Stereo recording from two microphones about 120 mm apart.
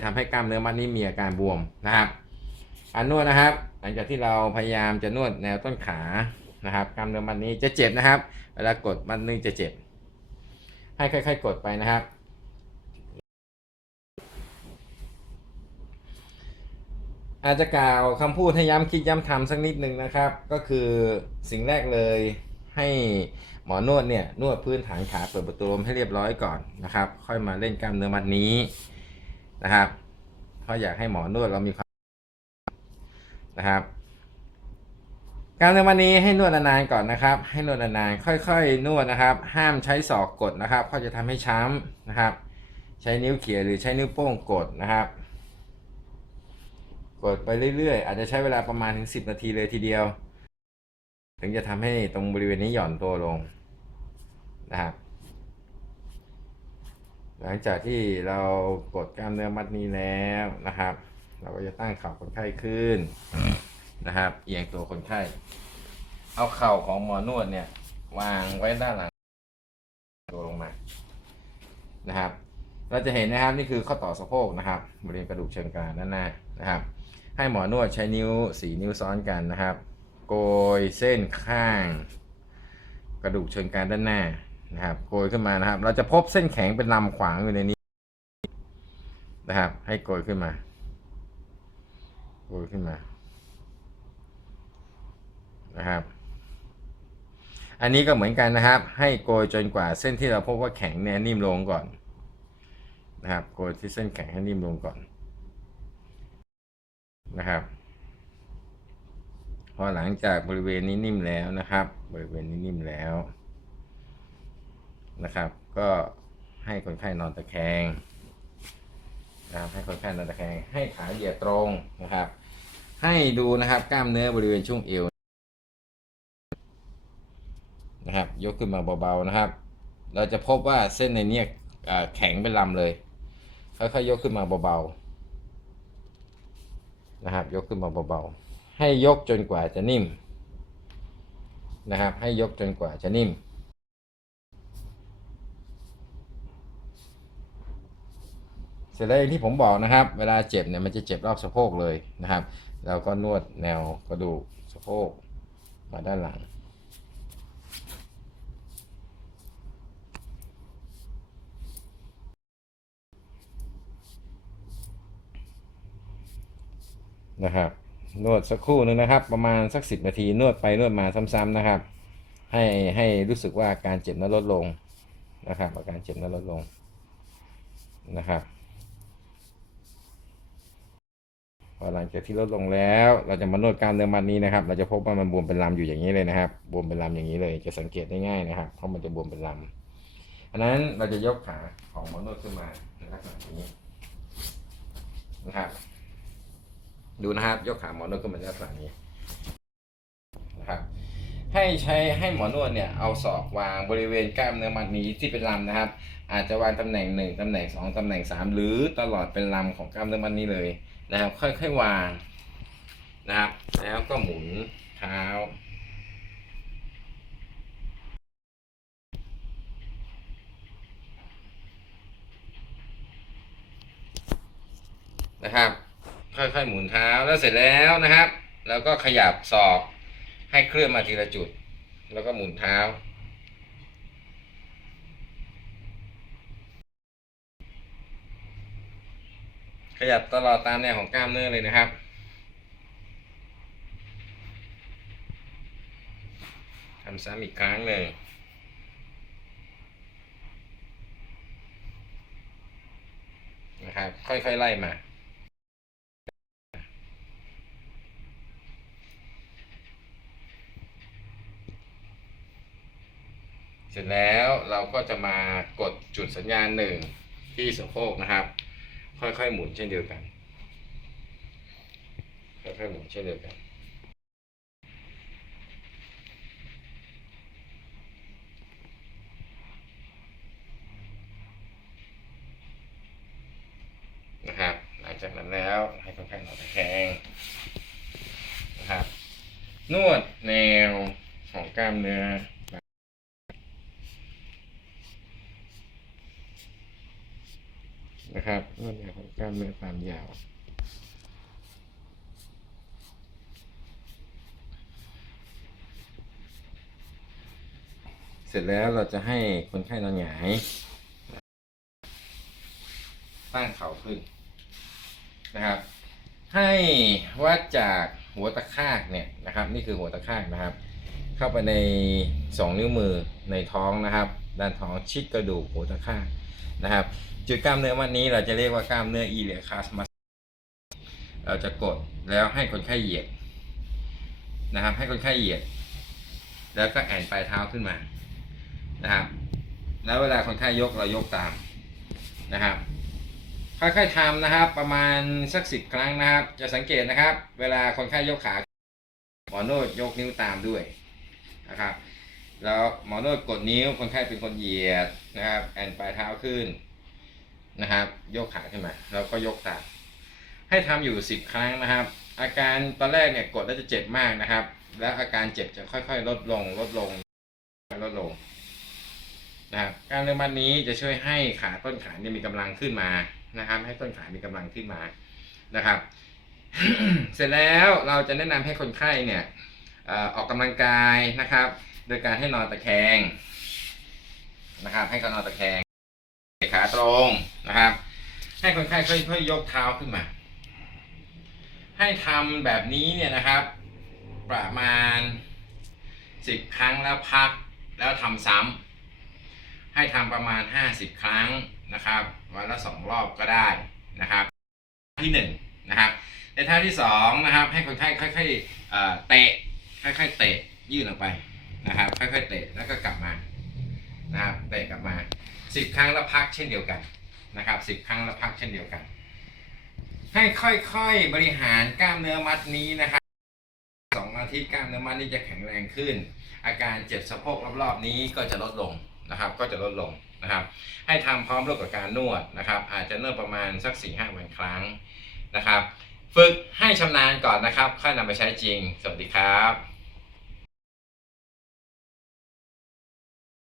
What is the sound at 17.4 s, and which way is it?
Speech, 35° left (ahead or behind).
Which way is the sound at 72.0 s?
25° left (ahead or behind).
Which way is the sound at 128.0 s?
60° left (ahead or behind).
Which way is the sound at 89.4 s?
15° left (ahead or behind).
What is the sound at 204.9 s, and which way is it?
Speech, 25° right (ahead or behind).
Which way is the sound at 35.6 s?
20° left (ahead or behind).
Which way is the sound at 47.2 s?
30° left (ahead or behind).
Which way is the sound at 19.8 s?
40° left (ahead or behind).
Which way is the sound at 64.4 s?
5° left (ahead or behind).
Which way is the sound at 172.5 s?
90° left.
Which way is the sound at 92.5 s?
20° left (ahead or behind).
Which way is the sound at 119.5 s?
25° left (ahead or behind).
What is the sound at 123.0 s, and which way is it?
Speech, 25° left (ahead or behind).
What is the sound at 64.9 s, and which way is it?
Speech, 10° right (ahead or behind).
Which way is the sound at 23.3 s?
35° left (ahead or behind).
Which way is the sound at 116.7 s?
15° left (ahead or behind).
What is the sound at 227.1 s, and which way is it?
Speech, 20° left (ahead or behind).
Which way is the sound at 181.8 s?
90° left.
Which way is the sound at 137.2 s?
40° left (ahead or behind).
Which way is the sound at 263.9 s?
Centre (ahead or behind).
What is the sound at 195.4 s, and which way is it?
Speech, 25° left (ahead or behind).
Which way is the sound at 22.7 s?
30° left (ahead or behind).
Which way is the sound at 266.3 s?
20° right (ahead or behind).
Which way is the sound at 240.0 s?
Centre (ahead or behind).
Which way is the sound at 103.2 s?
20° left (ahead or behind).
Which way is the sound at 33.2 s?
25° left (ahead or behind).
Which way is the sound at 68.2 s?
25° left (ahead or behind).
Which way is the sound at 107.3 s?
20° left (ahead or behind).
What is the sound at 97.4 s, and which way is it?
A man's voice, 20° left (ahead or behind).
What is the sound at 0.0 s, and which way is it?
Speech, 20° left (ahead or behind).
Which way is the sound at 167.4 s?
75° left (ahead or behind).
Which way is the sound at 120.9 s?
40° left (ahead or behind).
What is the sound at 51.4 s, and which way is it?
Speech, 20° left (ahead or behind).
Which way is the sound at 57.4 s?
20° left (ahead or behind).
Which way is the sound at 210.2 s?
40° right (ahead or behind).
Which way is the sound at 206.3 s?
15° right (ahead or behind).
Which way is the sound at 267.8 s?
5° right (ahead or behind).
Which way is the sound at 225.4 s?
Centre (ahead or behind).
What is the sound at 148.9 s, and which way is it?
Speech, 35° left (ahead or behind).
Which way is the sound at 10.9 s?
25° left (ahead or behind).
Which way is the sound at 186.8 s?
90° left.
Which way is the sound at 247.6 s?
Centre (ahead or behind).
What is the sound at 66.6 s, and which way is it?
Speech, 15° left (ahead or behind).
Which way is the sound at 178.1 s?
75° left (ahead or behind).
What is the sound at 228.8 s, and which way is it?
Speech, 15° left (ahead or behind).